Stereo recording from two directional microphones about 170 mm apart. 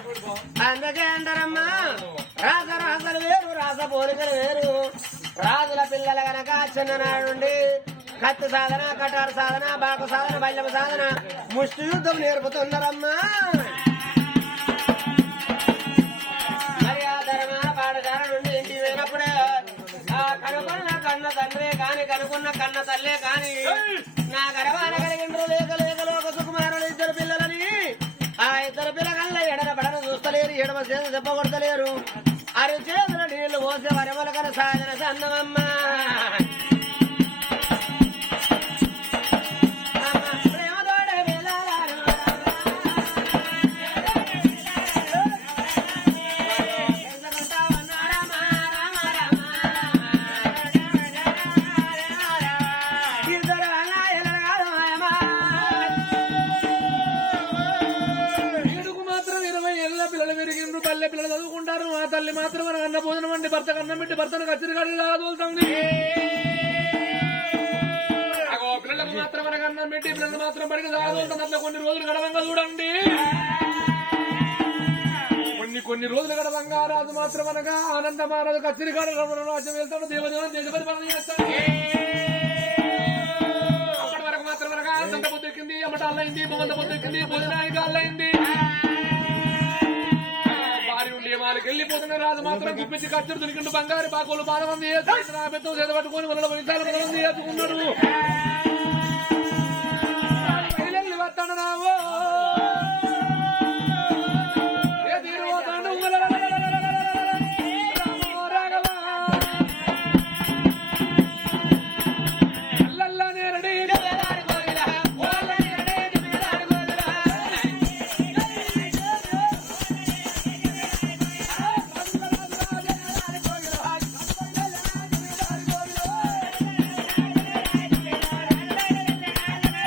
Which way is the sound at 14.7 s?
Centre (ahead or behind).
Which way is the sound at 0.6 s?
10° right (ahead or behind).